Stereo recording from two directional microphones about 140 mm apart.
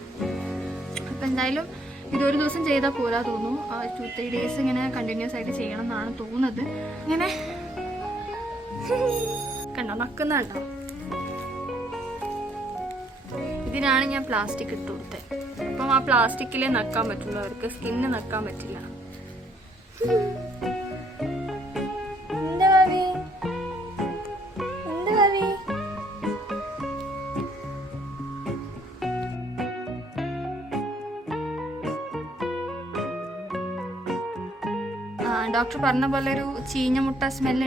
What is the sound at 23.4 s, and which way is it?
Music, centre (ahead or behind).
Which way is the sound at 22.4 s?
25° right (ahead or behind).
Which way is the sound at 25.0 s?
30° right (ahead or behind).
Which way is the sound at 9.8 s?
15° right (ahead or behind).